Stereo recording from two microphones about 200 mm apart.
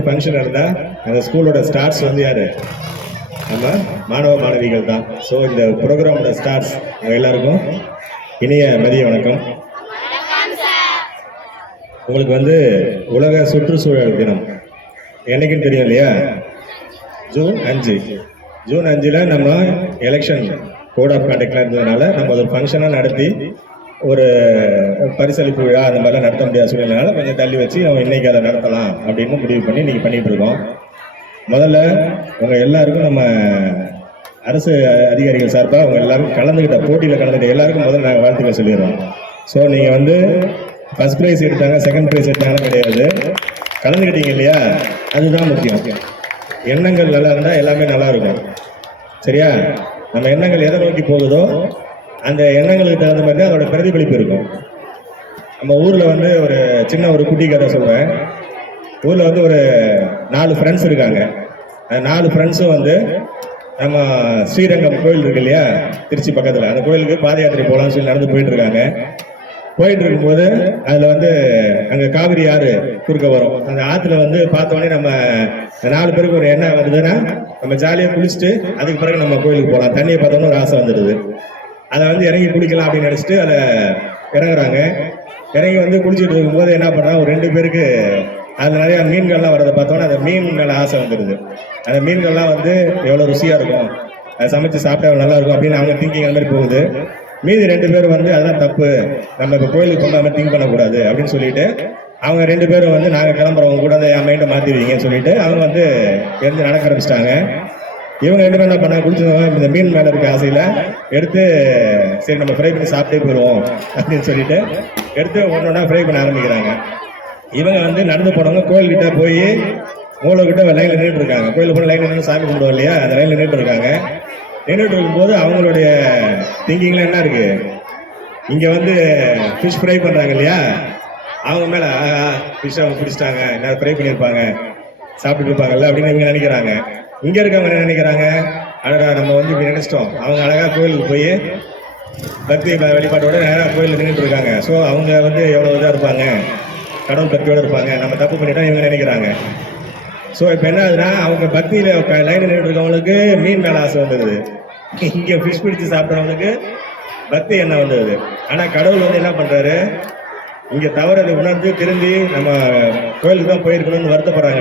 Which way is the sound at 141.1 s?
45° right (ahead or behind).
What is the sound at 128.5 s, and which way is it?
A man's voice, 45° right (ahead or behind).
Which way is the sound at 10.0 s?
30° left (ahead or behind).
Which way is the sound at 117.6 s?
45° right (ahead or behind).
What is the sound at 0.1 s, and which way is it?
A man's voice, 45° right (ahead or behind).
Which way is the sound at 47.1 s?
45° right (ahead or behind).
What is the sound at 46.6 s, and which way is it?
A man's voice, 45° right (ahead or behind).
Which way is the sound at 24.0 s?
45° right (ahead or behind).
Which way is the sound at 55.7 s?
45° right (ahead or behind).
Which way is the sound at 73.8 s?
45° right (ahead or behind).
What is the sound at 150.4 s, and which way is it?
A man's voice, 45° right (ahead or behind).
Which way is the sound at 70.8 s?
45° right (ahead or behind).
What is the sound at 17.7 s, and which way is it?
A man's voice, 45° right (ahead or behind).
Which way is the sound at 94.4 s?
45° right (ahead or behind).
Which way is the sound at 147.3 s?
45° right (ahead or behind).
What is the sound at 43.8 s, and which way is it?
A man's voice, 45° right (ahead or behind).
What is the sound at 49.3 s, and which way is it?
A man's voice, 45° right (ahead or behind).